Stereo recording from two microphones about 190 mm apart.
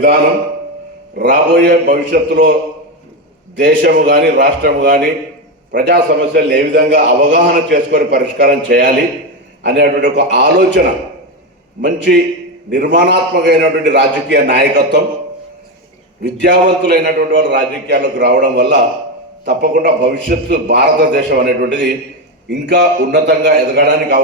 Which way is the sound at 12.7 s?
65° right (ahead or behind).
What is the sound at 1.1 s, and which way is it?
A man's voice, 60° right (ahead or behind).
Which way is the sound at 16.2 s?
65° right (ahead or behind).